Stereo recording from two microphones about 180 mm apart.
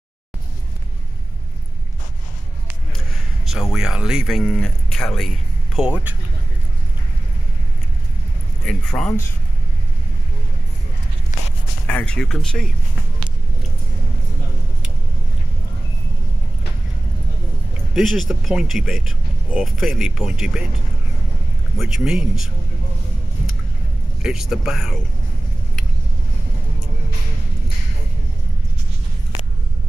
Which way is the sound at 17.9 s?
Centre (ahead or behind).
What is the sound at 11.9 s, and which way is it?
Speech, 5° left (ahead or behind).